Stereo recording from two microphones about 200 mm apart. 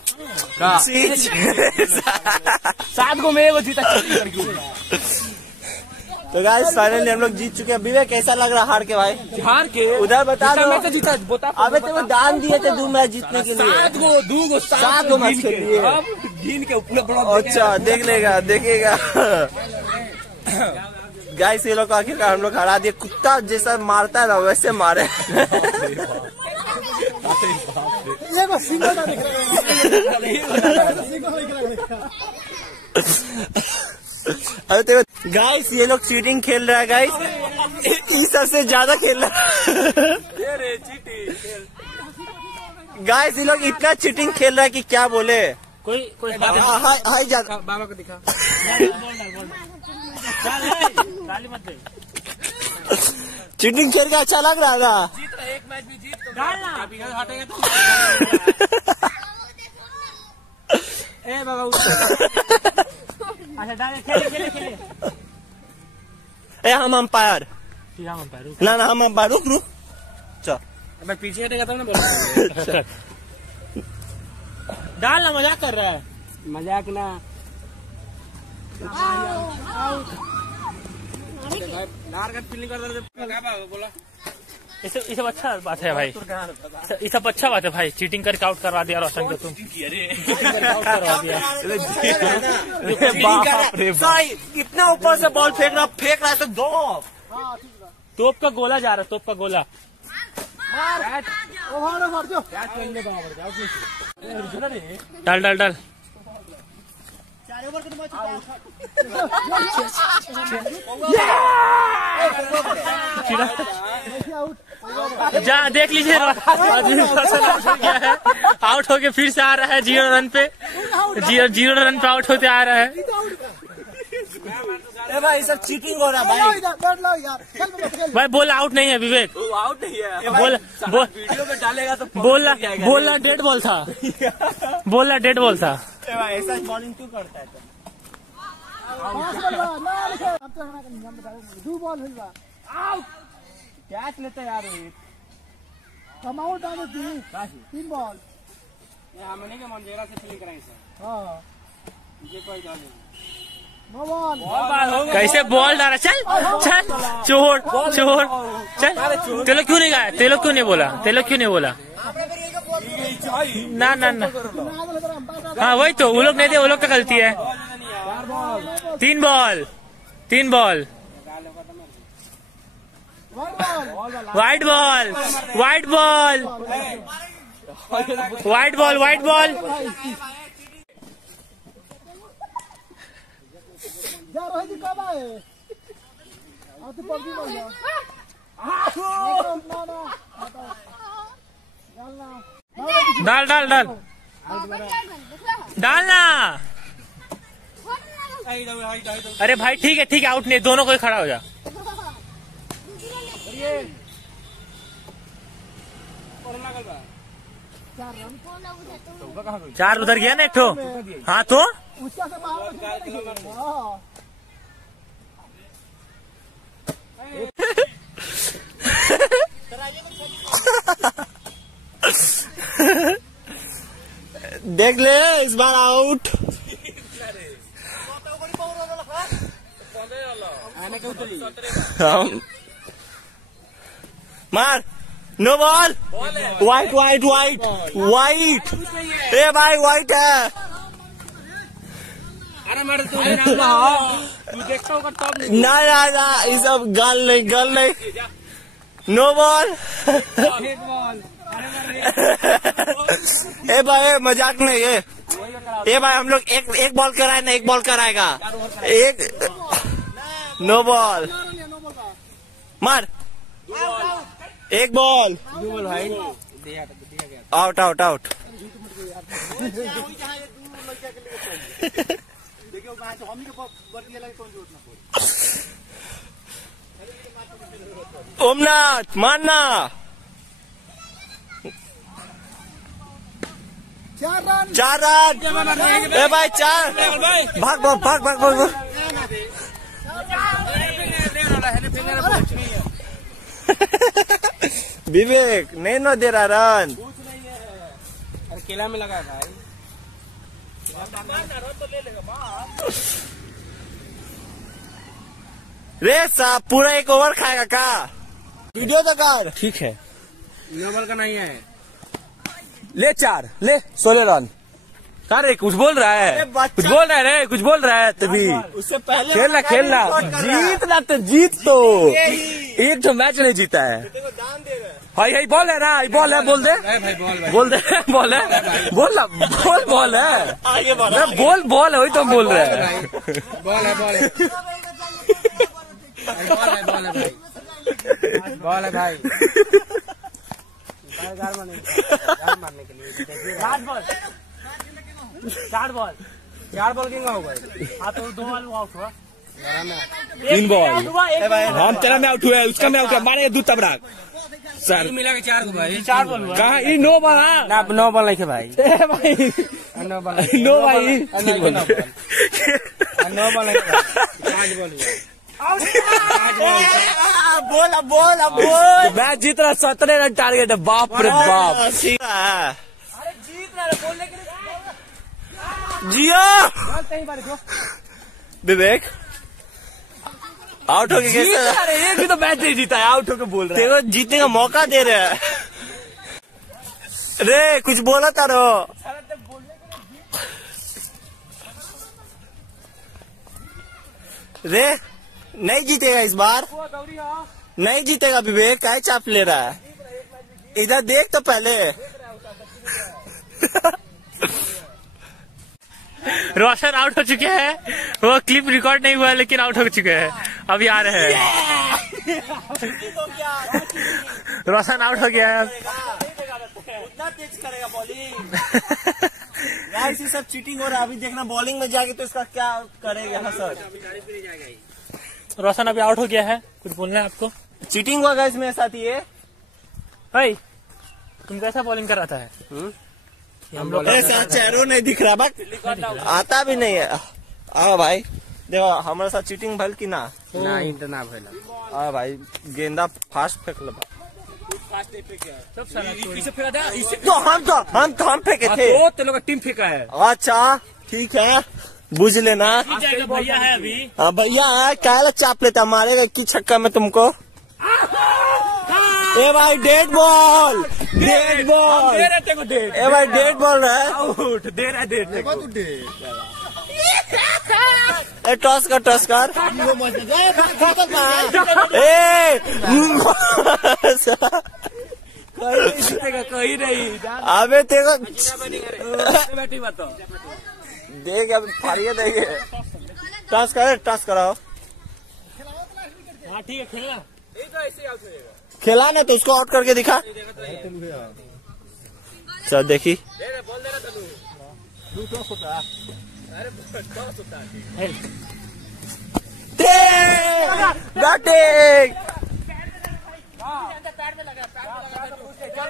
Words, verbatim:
सात को मेरे को जीता। तो गाइस फाइनली हम लोग जीत चुके हैं। विवेक कैसा लग रहा हार के भाई? हार के उधर बता दो। मैं तो जीता बता। अबे तेरे दान दिए थे दो मैच जीतने के लिए। सात गो दो गो सात गो मैच खेल लिए। अब गिन के ऊपर अच्छा देख लेगा देखेगा। गाइस ये लोग आखिरकार हम लोग हरा दिए। कुत्ता जैसा मारता है ना वैसे मारे। अरे गाइस ये लोग चीटिंग खेल रहा है गाइस। इस सबसे ज्यादा खेल रहा है गाइस। ये लोग इतना चीटिंग खेल रहा है कि क्या बोले। कोई कोई हाई ज्यादा बाबा को दिखा। चीटिंग खेल के अच्छा लग रहा था। एक मैच भी जीत तो हटेगा तो ए बाबा अच्छा डाले खेले खेले खेले। ए हम अंपायर ना ना हम अंपायर रुक रुक चल मैं पीछे हटेगा तब ना बोल। डाल ना मजाक कर रहा है। मजाक ना फीलिंग कर बोला। इसे ये सब अच्छा बात है भाई। ये सब अच्छा बात है भाई। चीटिंग करके आउट करवा दिया रोशन को तुम। आउट करवा दिया। इतना ऊपर से बॉल फेंक रहा फेंक रहा है तो दो तोप का गोला जा रहा है। तोप का गोला डाल डाल डाल। जा देख लीजिए क्या है। आउट होके फिर से आ रहा है जीरो रन पे। जीरो जीरो रन पे आउट होते आ रहा है। भाई सब चीटिंग हो रहा भाई। भाई बोला आउट नहीं है विवेक। आउट नहीं है। बोला बोल वीडियो में डालेगा तो बोला बोला डेड बॉल था। बोला डेड बॉल था। ऐसा बॉलिंग क्यों करता है? दो बॉल कैच लेते यार। कम आउट आने तीन बॉल हमने के मंजेरा से फीलिंग कराई सर। हाँ ये कोई डाल नो बॉल। कैसे बॉल डाला? चल चल चोर चोर चल। तेलो क्यों नहीं गाया? तेलो क्यों नहीं बोला? तेलो क्यों नहीं बोला? ना ना ना हाँ वही तो वो लोग नहीं थे। वो लोग का गलती है। तीन बॉल तीन ball white ball white ball white ball white ball. डाल डाल डाल डालना। अरे भाई ठीक है ठीक है आउट नहीं। दोनों को ही खड़ा हो जा। चार उधर गया ना एक ठो। हाँ तो देख ले इस बार आउट। मार no ball. White white white white. ए भाई वाइट है। अरे मार तू देखता होगा टॉप। ना ना ना ये सब गल नहीं गल नहीं। No ball. ए भाई मजाक नहीं है। ए भाई हम लोग एक एक बॉल कराए ना एक बॉल कराएगा। एक नो बॉल मार। एक बॉल आउट आउट आउट। देखियो कहाँ से हम ही को बतिया लगे कौन जरूरत ना पड़े। ओमनाथ मानना चार रन चार रन ए भाई चार भाग भाग भाग भाग भाग विवेक नहीं ना दे रहा रन अरे केला में लगा भाई रे साहब पूरा एक ओवर खाएगा का वीडियो तो कर ठीक है नंबर का नहीं है ले चार ले सोलह रन अरे कुछ बोल रहा है कुछ बोल रहा है रे कुछ बोल रहा है तभी उससे पहले खेलना खेलना जीतना तो जीत तो एक तो मैच नहीं जीता है भाई भाई बॉल है ना बॉल है बोल दे बोल दे बॉल है बोल ना बोल बॉल है बोल बॉल है वही तो बोल रहे हैं बॉल है बॉल है बॉल है भाई बॉल है भाई मारने के लिए चार बॉल चार बॉल किंग होगा हाँ तो दो बॉल आउट हुआ तीन बॉल हम तेरा में आउट हुआ उसका में आउट हुआ मारे दो तबराक सर मिला के चार को भाई चार बॉल कहाँ ये नो बॉल हाँ नौ बॉल नहीं थे भाई भाई नो बॉल नो भाई नो बॉल नहीं पाँच बॉल बोल अब बोल अब बोल मैच जीत रहा सत्रह रन टारगेट है बाप रे बाप अरे जीत रहा बोलने के लिए जियो विवेक आउट होके कैसे एक भी तो मैच नहीं जीता है आउट होके बोल रहा है देखो जीतने का मौका दे रहे हैं रे कुछ बोला था रो रे नहीं जीतेगा इस बार नहीं जीतेगा विवेक काय चाप ले रहा है इधर देख तो पहले रोशन आउट हो चुके हैं वो क्लिप रिकॉर्ड नहीं हुआ है लेकिन आउट हो चुके हैं अभी आ रहे हैं रोशन आउट हो गया है उतना तेज करेगा बॉलिंग यार इसी सब चीटिंग हो रहा है अभी देखना बॉलिंग में जाके तो इसका क्या करेगा सर रोशन अभी आउट हो गया है कुछ बोलना है आपको चीटिंग हुआ गाइस मेरे साथ ये भाई तुम कैसा बॉलिंग कर रहा था हम लोग ऐसा चेहरों नहीं दिख रहा बट आता भी नहीं है आ भाई देखो हमारे साथ चीटिंग भल की ना नहीं तो ना भला आ भाई गेंदा फास्ट फेंक लो तो हम तो हम तो हम फेंके थे तो लोग टीम फेंका है अच्छा ठीक है बुझ लेना भैया है अभी हाँ भैया है क्या चाप लेता मारेगा की छक्का में तुमको ए भाई डेड बॉल डेड बॉल दे रहे को डेड ए भाई डेड बॉल है आउट दे रहा डेड देखो तू डेड ए टॉस कर टॉस कर ए कहीं नहीं अबे तेरे बैटिंग बताओ देख अब फाड़िए देंगे टॉस कर टॉस कराओ हाँ ठीक है खेलना ये तो ऐसे आउट होएगा खेला ना तो उसको आउट करके दिखा चल देखी बैटिंग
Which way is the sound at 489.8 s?
5° left (ahead or behind).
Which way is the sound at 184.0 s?
5° right (ahead or behind).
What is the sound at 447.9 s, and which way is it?
Speech, centre (ahead or behind).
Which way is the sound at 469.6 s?
45° left (ahead or behind).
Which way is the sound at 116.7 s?
20° right (ahead or behind).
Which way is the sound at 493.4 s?
60° left (ahead or behind).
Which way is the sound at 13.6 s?
60° right (ahead or behind).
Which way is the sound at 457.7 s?
45° left (ahead or behind).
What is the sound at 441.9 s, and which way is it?
Speech, 5° left (ahead or behind).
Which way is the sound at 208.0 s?
Centre (ahead or behind).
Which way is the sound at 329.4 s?
30° right (ahead or behind).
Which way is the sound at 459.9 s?
20° left (ahead or behind).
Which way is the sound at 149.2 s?
15° left (ahead or behind).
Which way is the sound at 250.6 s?
55° right (ahead or behind).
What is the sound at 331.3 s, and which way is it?
A man's voice, 5° right (ahead or behind).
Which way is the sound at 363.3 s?
10° right (ahead or behind).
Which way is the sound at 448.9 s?
50° right (ahead or behind).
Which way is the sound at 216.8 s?
30° left (ahead or behind).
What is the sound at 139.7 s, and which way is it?
A man's voice, 10° left (ahead or behind).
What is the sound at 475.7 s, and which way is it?
Speech, 5° left (ahead or behind).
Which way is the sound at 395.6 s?
15° right (ahead or behind).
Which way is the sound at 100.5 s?
10° right (ahead or behind).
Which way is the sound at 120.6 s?
25° left (ahead or behind).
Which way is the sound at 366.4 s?
40° right (ahead or behind).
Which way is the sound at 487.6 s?
60° left (ahead or behind).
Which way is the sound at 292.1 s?
20° left (ahead or behind).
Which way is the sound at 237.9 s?
20° right (ahead or behind).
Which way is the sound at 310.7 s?
60° right (ahead or behind).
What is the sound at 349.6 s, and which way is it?
Speech, 65° left (ahead or behind).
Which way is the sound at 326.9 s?
60° right (ahead or behind).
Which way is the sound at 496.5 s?
55° left (ahead or behind).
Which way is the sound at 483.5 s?
25° right (ahead or behind).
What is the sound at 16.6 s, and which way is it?
Speech, 50° right (ahead or behind).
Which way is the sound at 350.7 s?
10° left (ahead or behind).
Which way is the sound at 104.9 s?
Centre (ahead or behind).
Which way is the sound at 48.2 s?
15° right (ahead or behind).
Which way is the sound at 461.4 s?
45° right (ahead or behind).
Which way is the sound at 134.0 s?
35° left (ahead or behind).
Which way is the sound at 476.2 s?
5° right (ahead or behind).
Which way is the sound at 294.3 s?
55° right (ahead or behind).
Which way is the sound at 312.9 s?
15° right (ahead or behind).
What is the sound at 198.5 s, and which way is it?
Speech, 30° left (ahead or behind).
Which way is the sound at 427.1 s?
50° right (ahead or behind).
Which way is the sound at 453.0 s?
55° left (ahead or behind).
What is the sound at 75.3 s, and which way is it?
Speech, 20° left (ahead or behind).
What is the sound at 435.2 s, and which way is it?
Speech, 40° right (ahead or behind).